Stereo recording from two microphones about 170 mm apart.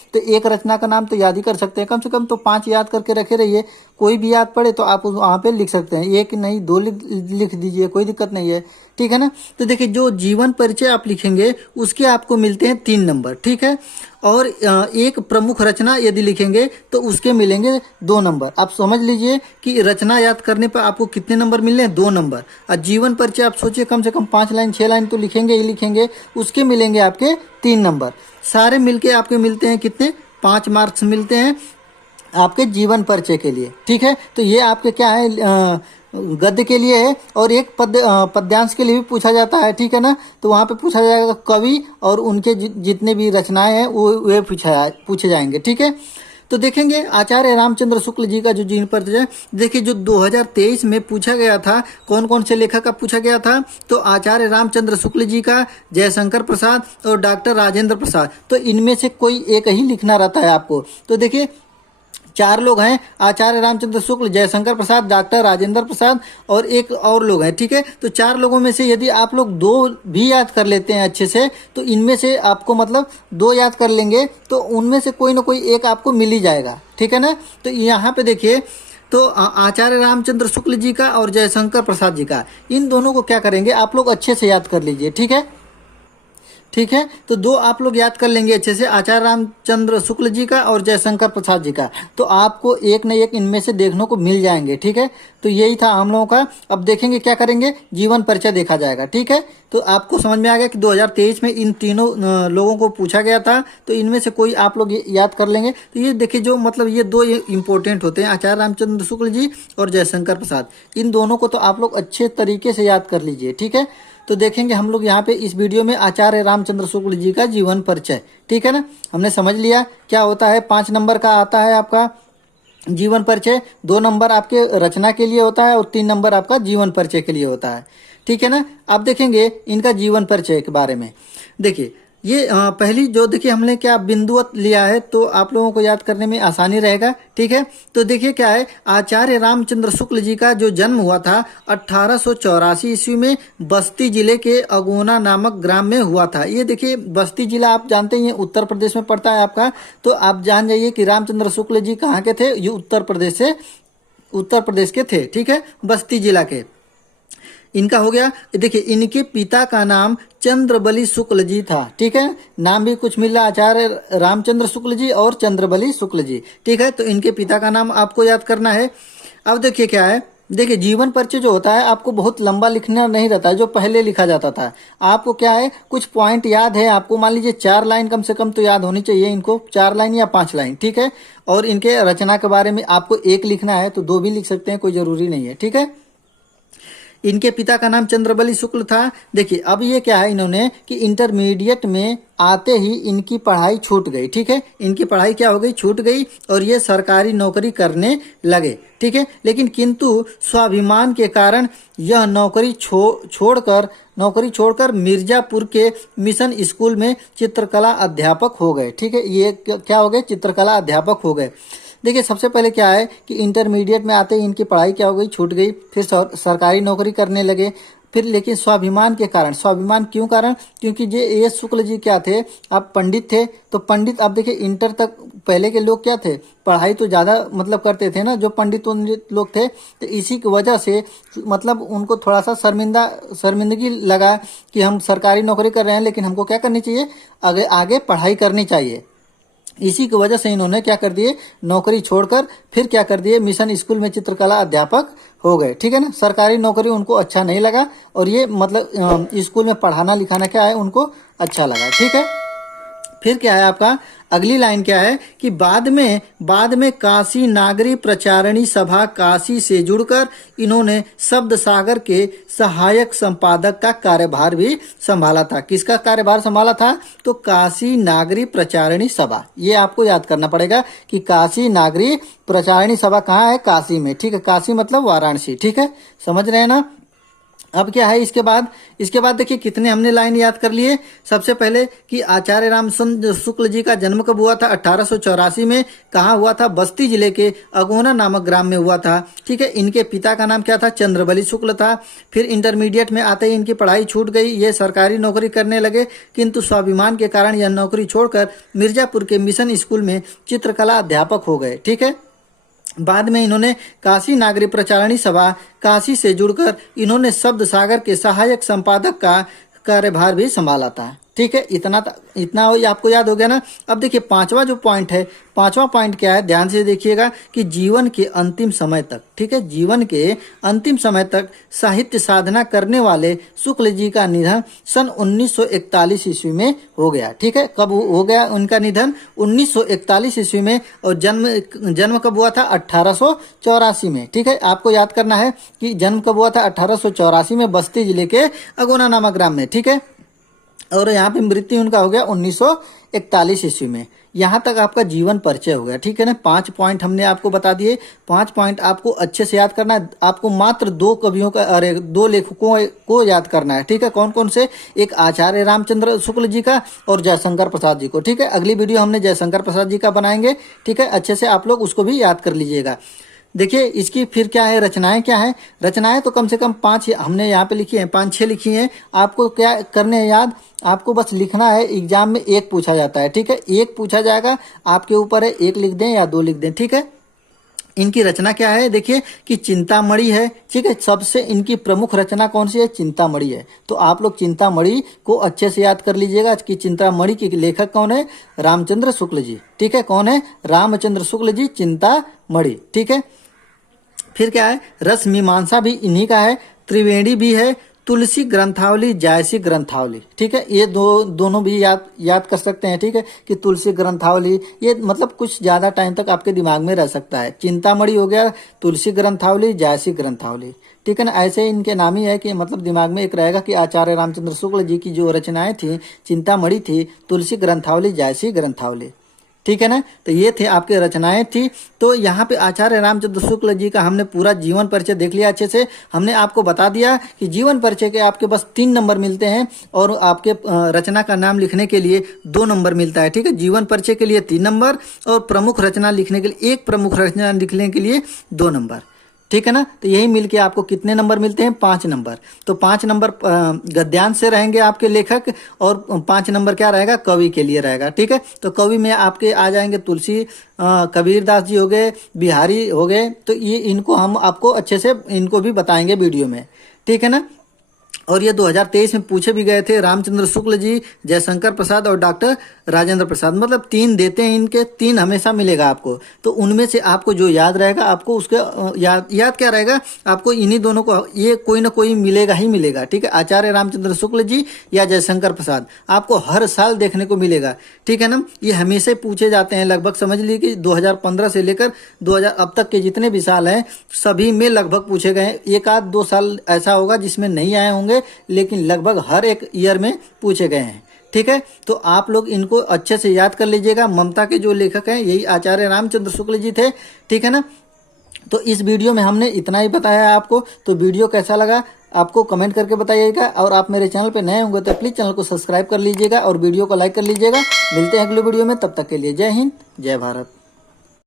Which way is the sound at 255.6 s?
45° left (ahead or behind).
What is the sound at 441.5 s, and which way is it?
Speech, 40° left (ahead or behind).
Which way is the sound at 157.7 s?
50° left (ahead or behind).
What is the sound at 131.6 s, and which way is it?
Speech, 45° left (ahead or behind).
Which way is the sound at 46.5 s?
35° left (ahead or behind).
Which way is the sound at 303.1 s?
45° left (ahead or behind).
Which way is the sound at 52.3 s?
40° left (ahead or behind).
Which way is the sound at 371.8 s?
25° left (ahead or behind).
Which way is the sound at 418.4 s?
30° left (ahead or behind).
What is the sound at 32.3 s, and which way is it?
Speech, 25° left (ahead or behind).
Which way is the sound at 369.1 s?
30° left (ahead or behind).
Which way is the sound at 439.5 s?
40° left (ahead or behind).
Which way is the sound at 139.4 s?
50° left (ahead or behind).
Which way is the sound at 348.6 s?
40° left (ahead or behind).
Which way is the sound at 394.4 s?
45° left (ahead or behind).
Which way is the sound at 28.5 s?
45° left (ahead or behind).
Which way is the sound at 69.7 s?
35° left (ahead or behind).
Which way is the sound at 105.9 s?
45° left (ahead or behind).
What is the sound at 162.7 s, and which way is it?
Speech, 35° left (ahead or behind).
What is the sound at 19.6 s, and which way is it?
Speech, 45° left (ahead or behind).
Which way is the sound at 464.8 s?
55° left (ahead or behind).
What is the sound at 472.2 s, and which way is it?
Speech, 40° left (ahead or behind).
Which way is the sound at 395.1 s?
45° left (ahead or behind).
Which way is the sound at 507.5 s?
Centre (ahead or behind).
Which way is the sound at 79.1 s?
60° left (ahead or behind).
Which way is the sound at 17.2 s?
35° left (ahead or behind).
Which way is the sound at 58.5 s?
35° left (ahead or behind).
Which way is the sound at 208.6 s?
25° left (ahead or behind).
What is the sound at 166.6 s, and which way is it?
Speech, 45° left (ahead or behind).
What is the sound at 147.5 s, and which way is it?
Speech, 35° left (ahead or behind).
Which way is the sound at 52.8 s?
60° left (ahead or behind).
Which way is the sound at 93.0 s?
30° left (ahead or behind).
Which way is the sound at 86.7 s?
30° left (ahead or behind).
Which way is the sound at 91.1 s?
30° left (ahead or behind).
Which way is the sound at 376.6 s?
40° left (ahead or behind).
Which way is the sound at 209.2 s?
25° left (ahead or behind).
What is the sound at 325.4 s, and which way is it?
Speech, 40° left (ahead or behind).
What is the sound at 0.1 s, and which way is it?
Speech, 20° left (ahead or behind).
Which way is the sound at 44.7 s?
25° left (ahead or behind).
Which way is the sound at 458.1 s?
50° left (ahead or behind).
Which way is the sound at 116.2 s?
35° left (ahead or behind).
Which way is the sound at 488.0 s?
40° left (ahead or behind).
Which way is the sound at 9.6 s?
40° left (ahead or behind).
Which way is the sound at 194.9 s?
45° left (ahead or behind).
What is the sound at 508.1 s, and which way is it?
Speech, 30° left (ahead or behind).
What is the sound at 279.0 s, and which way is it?
Speech, 30° left (ahead or behind).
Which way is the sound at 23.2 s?
50° left (ahead or behind).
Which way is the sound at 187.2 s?
45° left (ahead or behind).